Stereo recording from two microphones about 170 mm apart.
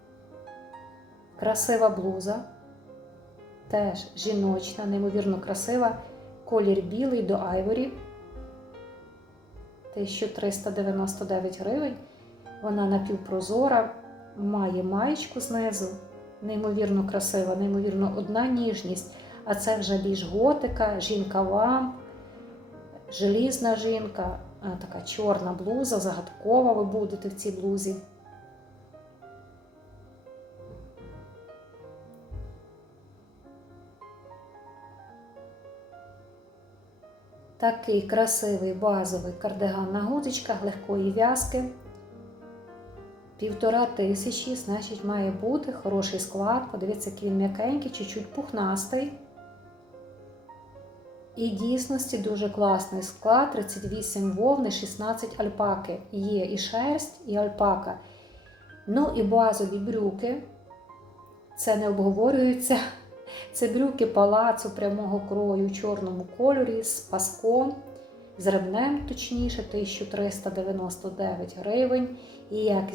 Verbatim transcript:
Красива блуза. Теж жіночна, неймовірно красива. Колір білий до айворі. тисяча триста дев'яносто дев'ять гривень. Вона напівпрозора, має маєчку знизу. Неймовірно красива, неймовірно одна ніжність. А це вже більш готика, жінка-ламп, желізна жінка, така чорна блуза, загадкова ви будете в цій блузі. Такий красивий базовий кардиган на гудзичках легкої в'язки. Півтора тисячі, значить має бути хороший склад. Подивіться, який він м'якенький, чуть-чуть пухнастий. І дійсності дуже класний склад, тридцять вісім вовни, шістнадцять альпаки. Є і шерсть, і альпака. Ну і базові брюки, це не обговорюється. Це брюки палацу прямого крою у чорному кольорі з паском, з ремнем точніше, тисяча триста дев'яносто дев'ять гривень. І як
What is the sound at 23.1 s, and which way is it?
A woman's voice, 25° right (ahead or behind).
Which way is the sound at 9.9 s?
25° right (ahead or behind).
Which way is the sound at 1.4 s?
25° right (ahead or behind).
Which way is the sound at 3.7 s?
25° right (ahead or behind).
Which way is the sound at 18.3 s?
25° right (ahead or behind).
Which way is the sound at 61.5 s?
25° right (ahead or behind).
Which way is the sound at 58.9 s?
25° right (ahead or behind).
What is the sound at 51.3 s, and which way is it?
A woman's voice, 20° right (ahead or behind).